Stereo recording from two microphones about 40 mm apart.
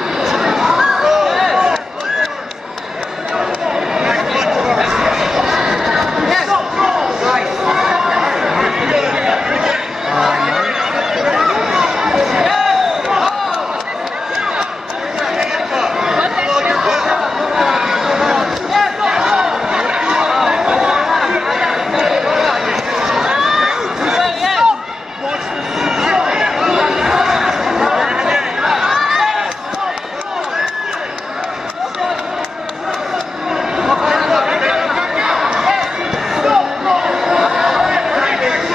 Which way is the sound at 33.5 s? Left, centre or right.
Centre.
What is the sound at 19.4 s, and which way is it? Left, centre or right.
Chatter, centre.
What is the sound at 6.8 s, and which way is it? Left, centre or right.
Chatter, centre.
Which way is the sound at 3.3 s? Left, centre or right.
Centre.